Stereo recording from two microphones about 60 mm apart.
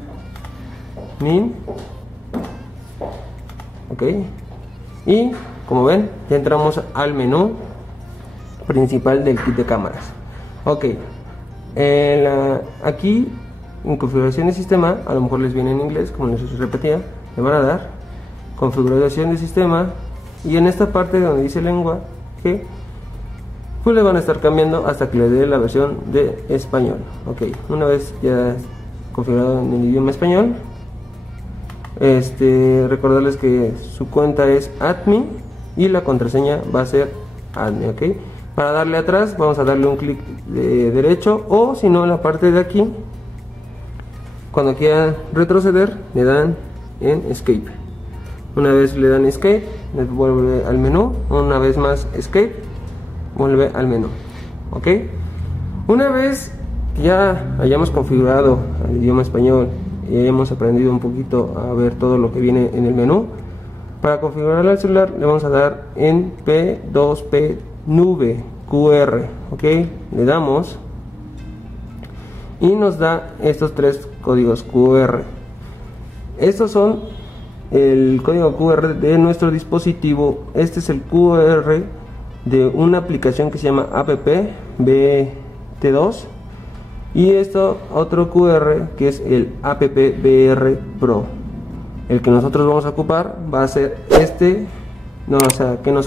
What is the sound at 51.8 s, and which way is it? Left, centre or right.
A man's voice, left.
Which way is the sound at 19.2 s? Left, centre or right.
Left.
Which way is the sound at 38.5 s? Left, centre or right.
Left.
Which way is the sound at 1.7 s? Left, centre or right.
Centre.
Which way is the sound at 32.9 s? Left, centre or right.
Left.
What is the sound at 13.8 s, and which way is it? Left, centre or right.
Speech, left.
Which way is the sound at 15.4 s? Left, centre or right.
Left.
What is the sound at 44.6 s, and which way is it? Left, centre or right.
A man's voice, left.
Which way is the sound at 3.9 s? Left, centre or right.
Left.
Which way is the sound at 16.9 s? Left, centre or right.
Left.